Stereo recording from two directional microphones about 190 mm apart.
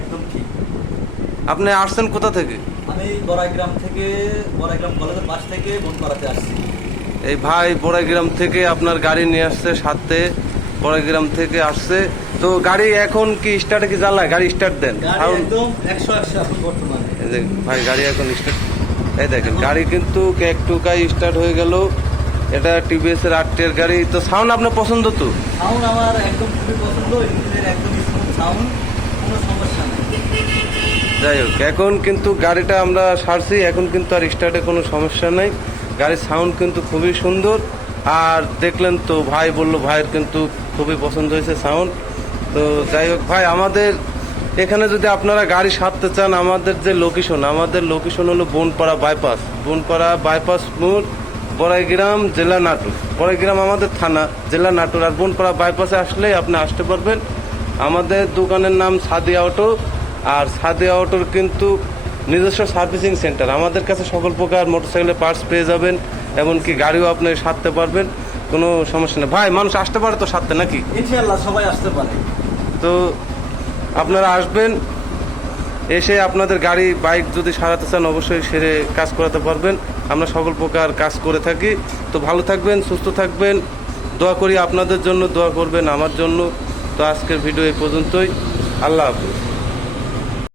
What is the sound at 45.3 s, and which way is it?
A man's voice, centre (ahead or behind).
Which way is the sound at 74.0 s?
Centre (ahead or behind).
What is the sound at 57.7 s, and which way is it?
Speech, centre (ahead or behind).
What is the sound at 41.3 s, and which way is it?
Speech, centre (ahead or behind).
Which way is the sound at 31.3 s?
5° left (ahead or behind).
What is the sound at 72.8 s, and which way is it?
Speech, 20° left (ahead or behind).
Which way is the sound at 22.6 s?
10° left (ahead or behind).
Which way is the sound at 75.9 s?
5° left (ahead or behind).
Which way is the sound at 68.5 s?
10° left (ahead or behind).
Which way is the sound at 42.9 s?
10° left (ahead or behind).